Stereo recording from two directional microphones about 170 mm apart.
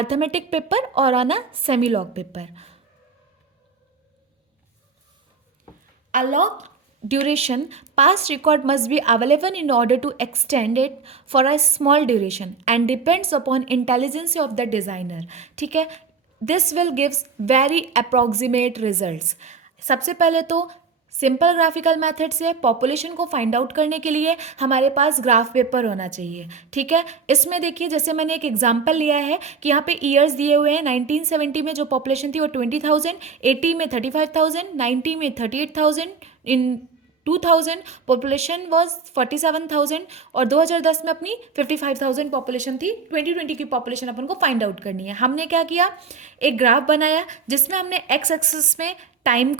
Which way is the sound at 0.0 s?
35° right (ahead or behind).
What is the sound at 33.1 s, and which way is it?
A woman's voice, 40° right (ahead or behind).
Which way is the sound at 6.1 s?
50° right (ahead or behind).